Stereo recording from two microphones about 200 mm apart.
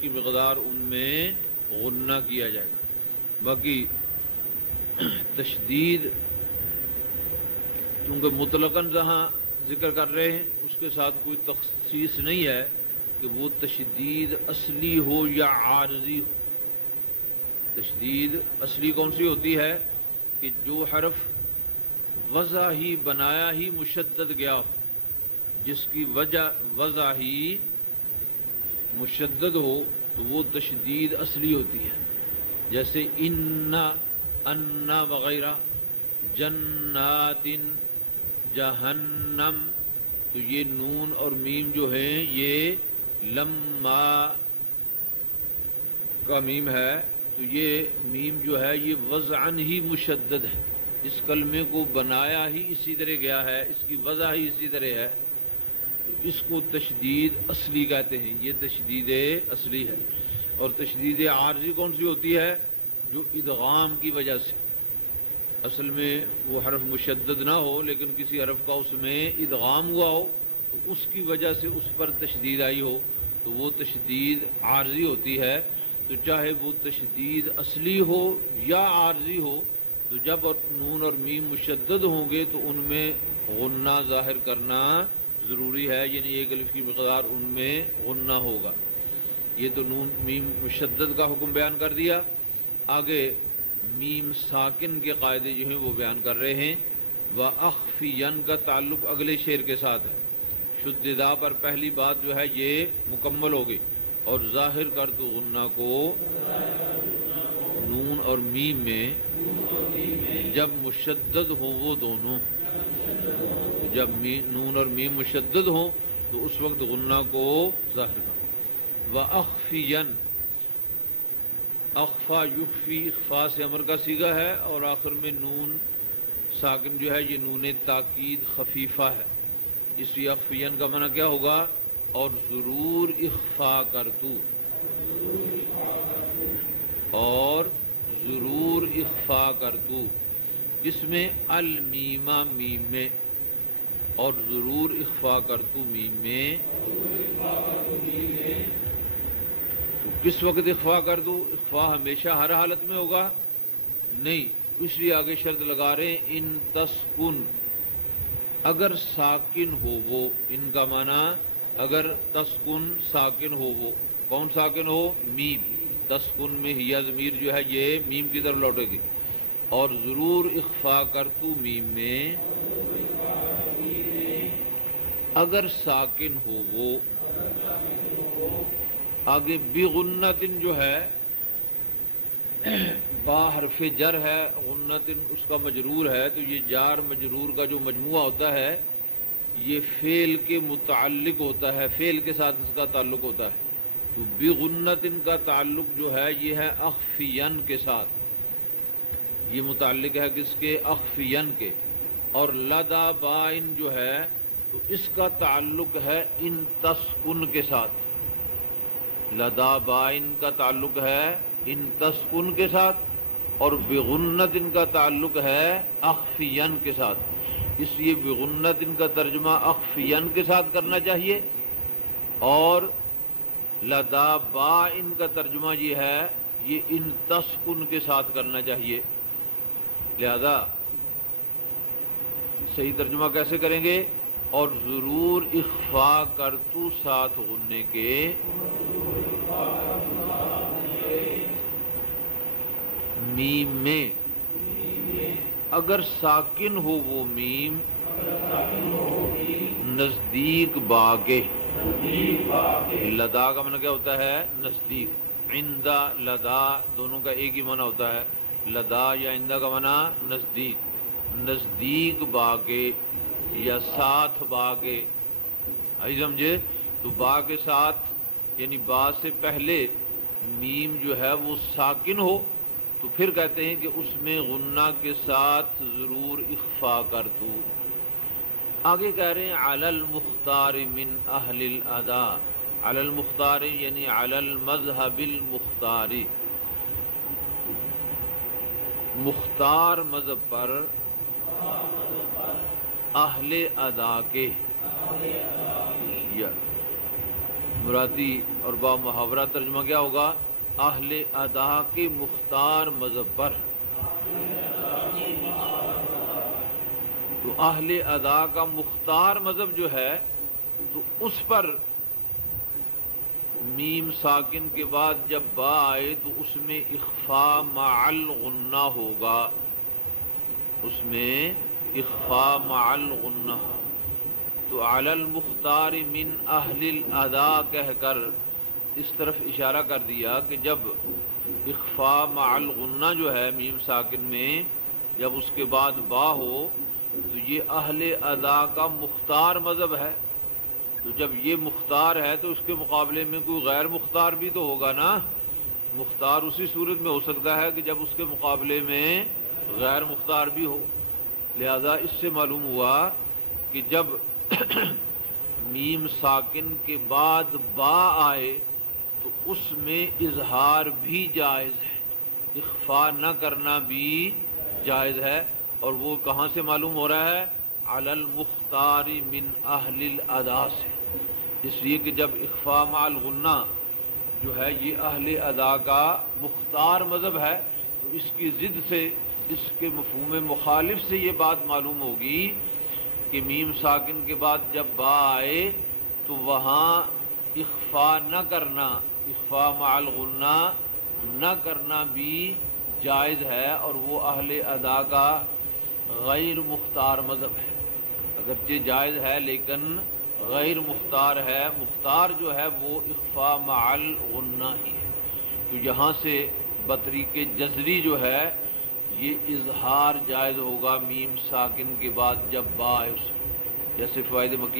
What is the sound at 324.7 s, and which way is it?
A man's voice, 30° left (ahead or behind).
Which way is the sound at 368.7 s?
30° left (ahead or behind).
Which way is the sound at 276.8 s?
30° left (ahead or behind).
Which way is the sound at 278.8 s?
30° left (ahead or behind).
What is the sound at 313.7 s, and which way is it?
Speech, 30° left (ahead or behind).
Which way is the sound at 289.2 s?
30° left (ahead or behind).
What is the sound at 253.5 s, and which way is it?
A man's voice, 30° left (ahead or behind).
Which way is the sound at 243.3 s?
30° left (ahead or behind).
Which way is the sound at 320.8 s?
30° left (ahead or behind).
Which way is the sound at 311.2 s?
30° left (ahead or behind).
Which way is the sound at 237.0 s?
30° left (ahead or behind).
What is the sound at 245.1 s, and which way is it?
A man's voice, 30° left (ahead or behind).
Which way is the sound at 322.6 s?
30° left (ahead or behind).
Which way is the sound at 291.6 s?
35° left (ahead or behind).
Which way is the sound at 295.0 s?
30° left (ahead or behind).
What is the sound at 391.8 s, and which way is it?
A man's voice, 30° left (ahead or behind).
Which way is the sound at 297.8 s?
30° left (ahead or behind).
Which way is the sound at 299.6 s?
35° left (ahead or behind).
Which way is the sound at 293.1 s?
30° left (ahead or behind).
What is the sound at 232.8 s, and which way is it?
Speech, 30° left (ahead or behind).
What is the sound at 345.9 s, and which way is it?
A man's voice, 30° left (ahead or behind).